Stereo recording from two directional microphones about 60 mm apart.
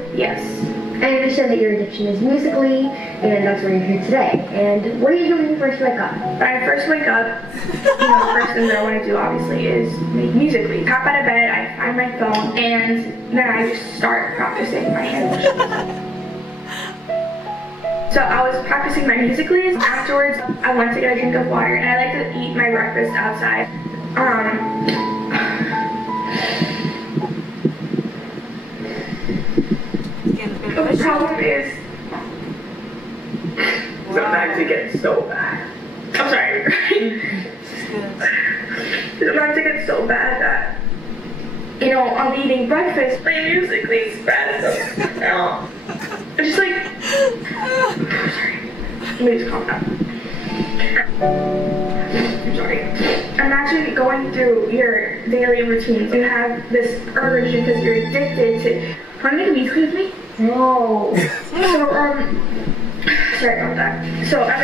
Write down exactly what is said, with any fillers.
Yes. I understand that your addiction is Musical.ly, and that's why you're here today. And what do you do when you first wake up? When I first wake up, you know, the first thing that I want to do, obviously, is make Musical.ly. Hop out of bed, I find my phone, and then I just start practicing my hand motions. So I was practicing my Musical.lys. Afterwards, I went to get a drink of water, and I like to eat my breakfast outside. Um... The problem is, sometimes it gets so bad. I'm sorry. Sometimes it gets so bad that, you know, I'm eating breakfast, my Musical.ly spread. No. I'm just like, I'm sorry. Let me just calm down. I'm sorry. Imagine going through your daily routines and have this urge because you're addicted to. Want to make a Musical.ly with me? No. So, um, sorry about that. So,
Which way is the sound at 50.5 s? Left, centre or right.
Centre.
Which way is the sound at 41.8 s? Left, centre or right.
Centre.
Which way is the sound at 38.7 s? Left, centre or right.
Right.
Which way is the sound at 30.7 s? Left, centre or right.
Centre.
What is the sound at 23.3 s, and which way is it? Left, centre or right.
Speech, centre.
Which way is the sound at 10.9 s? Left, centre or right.
Centre.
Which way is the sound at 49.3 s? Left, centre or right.
Centre.